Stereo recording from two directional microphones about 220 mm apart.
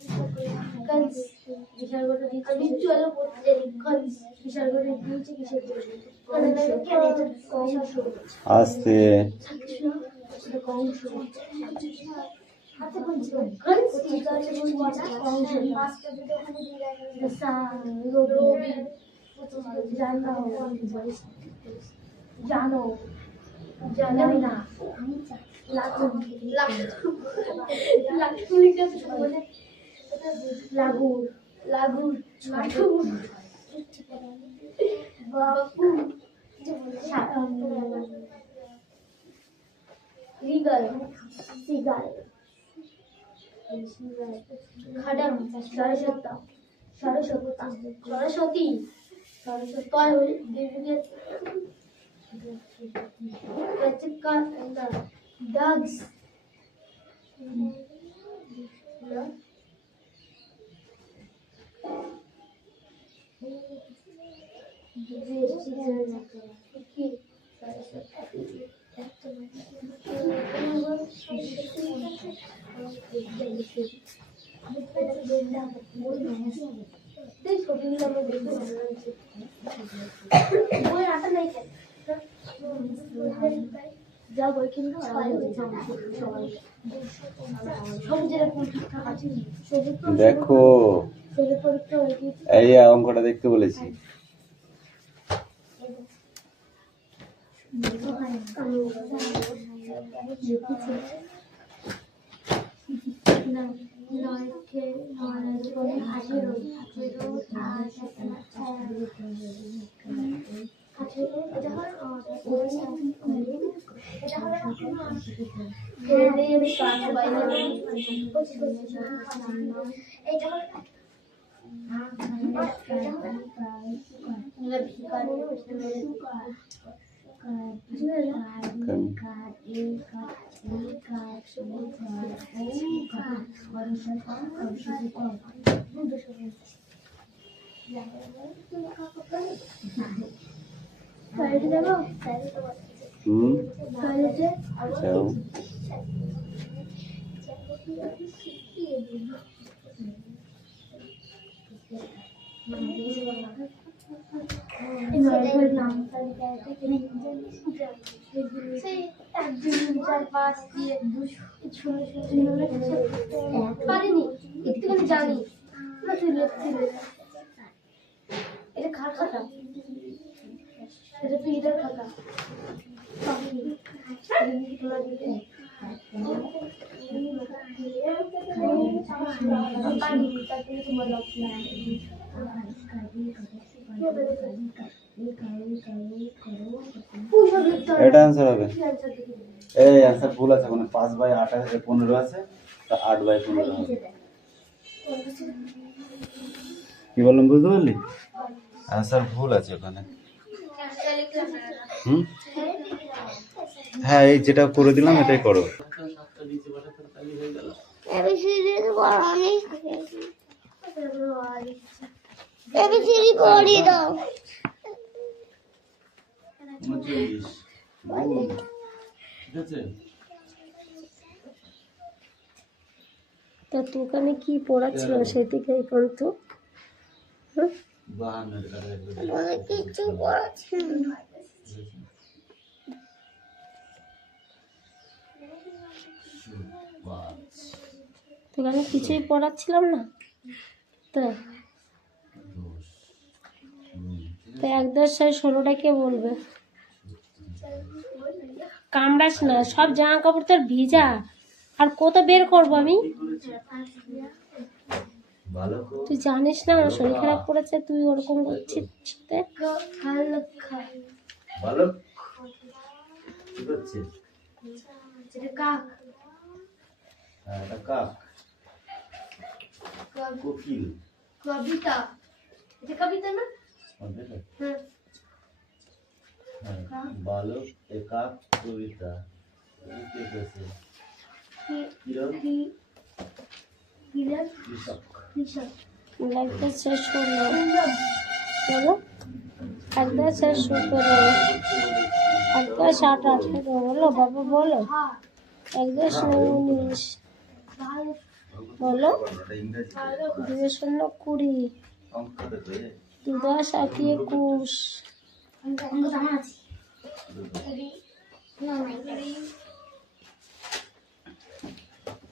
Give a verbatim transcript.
कंस विसर्गोट আমি চলো পড়তে জানি कंस विसर्गोट দিয়েছে কিসের জন্য কংস আস্তে কংস হাতে বলছি कंस ঠিক আছে বলছি কংস পাঁচটা দিতে ওখানে দিয়ে রাখা সা রবি জানা জানো জানা না আমি লাগু লাগু লাগু লিখতে বলে লাগু লাগু লাগু বাপু রিগাল সিগাল খাডাম সরস্বতী সরস্বতী সরস্বতী সরস্বতী দেবীকে কচকা dogs যা বই কিন্তু দেখো এই অঙ্কটা দেখতে বলেছি হুম নাম সেই এক দুই চার পাঁচ দিয়ে দুশো পারিনি একটুখানি জানি লিখতে এটা কার খাতা? এটা তো ইদার খাতা। এটা आंसर হবে। এই आंसर ভুল আছে, মানে পাঁচ বাই আট আছে, পনেরো আছে, তা আট বাই পনেরো হবে। কি বললাম বুঝতে পারলি? आंसर ভুল আছে ওখানে। হুম হ্যাঁ, এই যেটা করে দিলাম এটাই করো। এবিসিডি পড়ানি এবিসিডি পড়ি দাও। উনত্রিশ ঠিক আছে। তা তোখানে কি পড়াচ্ছিল সেই থেকে এই পর্যন্ত? কিছু পড়াচ্ছিল না। তোখানে কিছুই পড়াচ্ছিলাম না তো। এক দশ ছয় ষোলোটা কে বলবে? কামড়াস না, সব জামা কাপড় তোর ভিজা, আর কত বের করবো আমি? তুই জানিস না আমার শরীর খারাপ করেছে, তুই ওরকম করছিস। কবিতা কবিতা না বালক একাক কবিতা ষাট আঠারো বলো বাবা বলো। এক দশ উনিশ বলো। দুই শূন্য কুড়ি, দু দশ আটি একুশ,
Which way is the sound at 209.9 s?
20° right (ahead or behind).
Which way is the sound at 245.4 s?
25° right (ahead or behind).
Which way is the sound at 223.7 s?
20° right (ahead or behind).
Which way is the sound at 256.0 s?
30° right (ahead or behind).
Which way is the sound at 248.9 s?
30° right (ahead or behind).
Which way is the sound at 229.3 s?
10° right (ahead or behind).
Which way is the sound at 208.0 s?
30° right (ahead or behind).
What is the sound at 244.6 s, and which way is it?
Speech, 25° right (ahead or behind).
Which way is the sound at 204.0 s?
5° left (ahead or behind).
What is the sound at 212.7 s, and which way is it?
A child's voice, 20° right (ahead or behind).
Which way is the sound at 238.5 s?
30° right (ahead or behind).